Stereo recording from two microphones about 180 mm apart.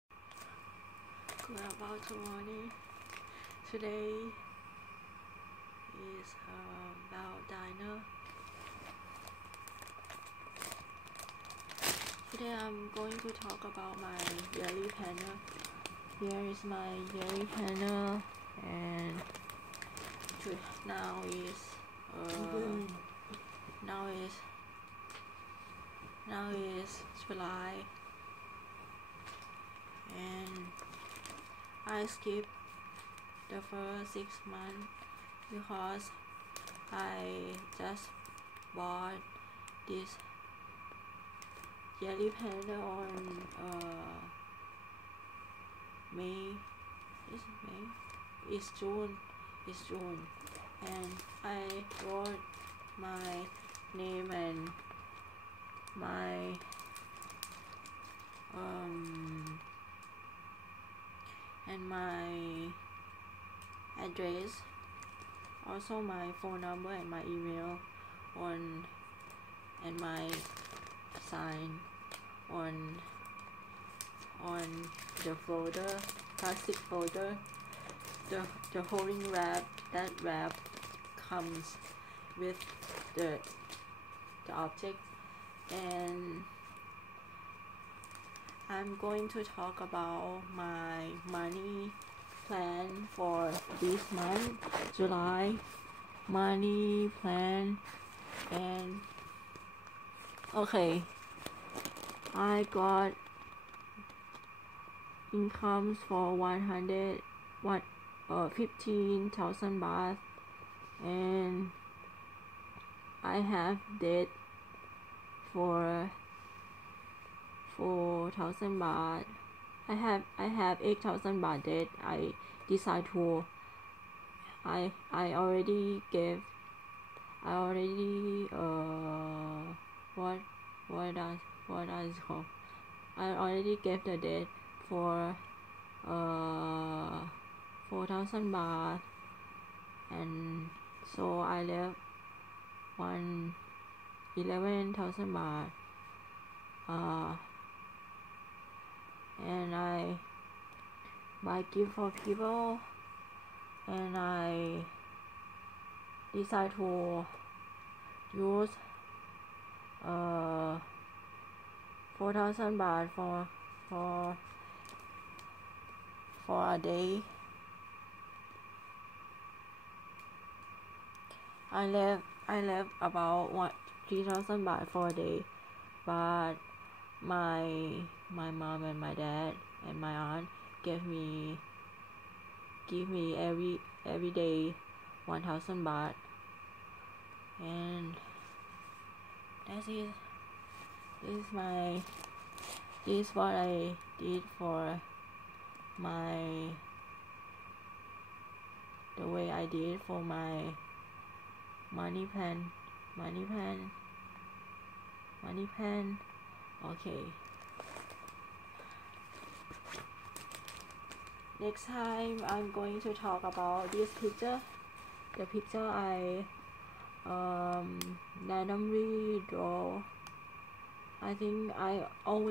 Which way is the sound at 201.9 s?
5° left (ahead or behind).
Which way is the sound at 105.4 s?
Centre (ahead or behind).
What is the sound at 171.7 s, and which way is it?
Speech, 5° right (ahead or behind).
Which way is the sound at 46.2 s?
Centre (ahead or behind).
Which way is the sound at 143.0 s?
5° right (ahead or behind).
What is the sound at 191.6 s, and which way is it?
Speech, 10° left (ahead or behind).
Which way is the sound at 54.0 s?
Centre (ahead or behind).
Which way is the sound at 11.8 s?
Centre (ahead or behind).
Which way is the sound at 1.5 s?
10° left (ahead or behind).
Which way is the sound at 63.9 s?
Centre (ahead or behind).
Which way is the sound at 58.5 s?
Centre (ahead or behind).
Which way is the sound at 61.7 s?
Centre (ahead or behind).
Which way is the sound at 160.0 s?
10° left (ahead or behind).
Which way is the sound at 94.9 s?
10° left (ahead or behind).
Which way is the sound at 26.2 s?
Centre (ahead or behind).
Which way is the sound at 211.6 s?
Centre (ahead or behind).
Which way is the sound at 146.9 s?
5° left (ahead or behind).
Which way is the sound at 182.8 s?
5° left (ahead or behind).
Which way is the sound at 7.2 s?
Centre (ahead or behind).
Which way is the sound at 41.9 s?
Centre (ahead or behind).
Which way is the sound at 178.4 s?
5° left (ahead or behind).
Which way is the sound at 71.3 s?
Centre (ahead or behind).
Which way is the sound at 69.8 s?
Centre (ahead or behind).